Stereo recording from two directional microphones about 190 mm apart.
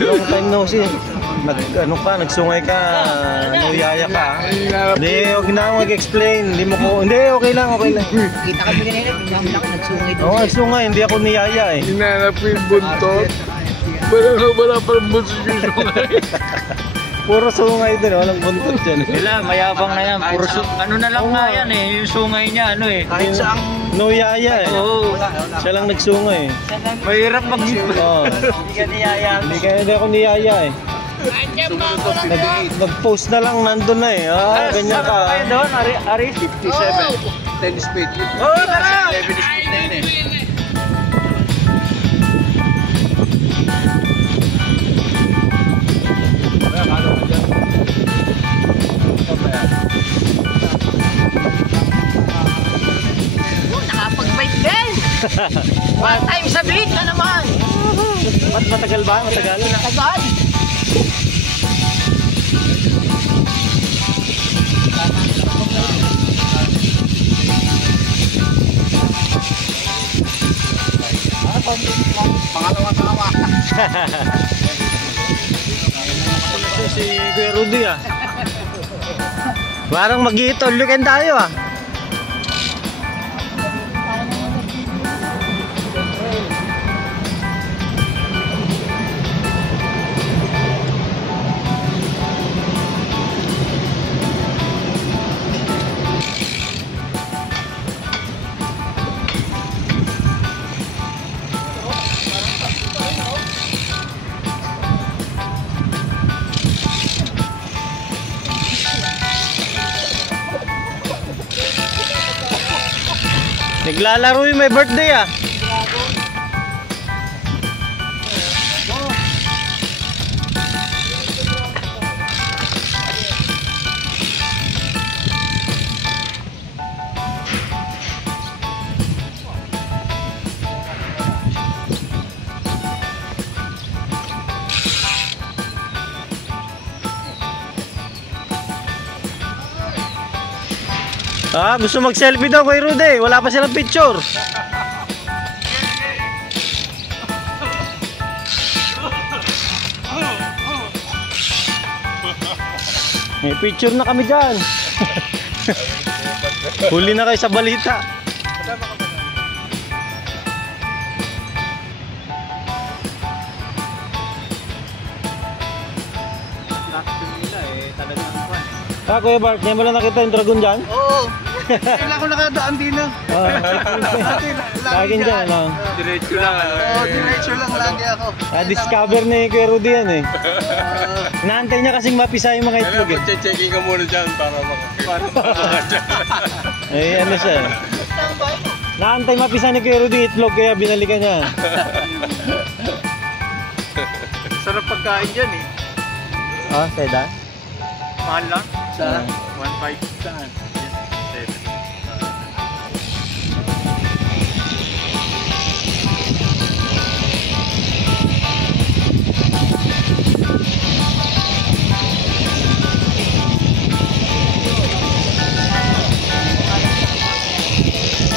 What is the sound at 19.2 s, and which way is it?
Speech, 20° right (ahead or behind).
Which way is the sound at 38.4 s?
5° left (ahead or behind).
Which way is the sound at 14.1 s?
Centre (ahead or behind).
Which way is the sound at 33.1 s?
20° left (ahead or behind).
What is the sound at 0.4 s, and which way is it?
Speech, 20° left (ahead or behind).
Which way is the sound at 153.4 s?
25° left (ahead or behind).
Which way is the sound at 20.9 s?
20° right (ahead or behind).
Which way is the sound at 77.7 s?
25° right (ahead or behind).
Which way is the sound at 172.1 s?
20° right (ahead or behind).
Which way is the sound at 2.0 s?
15° left (ahead or behind).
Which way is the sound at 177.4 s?
20° right (ahead or behind).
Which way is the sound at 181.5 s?
40° left (ahead or behind).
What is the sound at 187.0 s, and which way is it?
Speech, 45° left (ahead or behind).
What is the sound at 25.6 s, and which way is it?
Speech, 35° left (ahead or behind).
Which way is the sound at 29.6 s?
40° left (ahead or behind).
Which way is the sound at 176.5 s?
15° left (ahead or behind).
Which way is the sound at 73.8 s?
30° left (ahead or behind).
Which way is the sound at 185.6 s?
15° left (ahead or behind).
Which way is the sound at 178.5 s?
35° left (ahead or behind).